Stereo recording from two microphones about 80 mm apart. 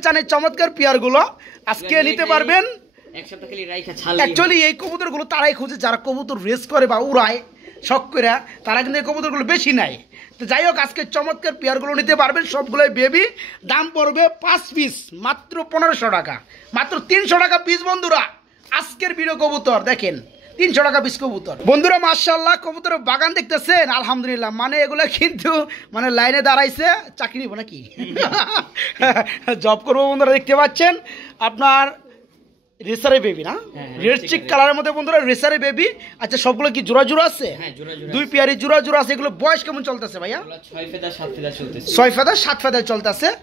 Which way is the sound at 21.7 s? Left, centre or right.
Left.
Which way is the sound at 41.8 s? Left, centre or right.
Left.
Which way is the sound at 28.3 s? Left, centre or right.
Left.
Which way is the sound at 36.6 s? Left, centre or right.
Left.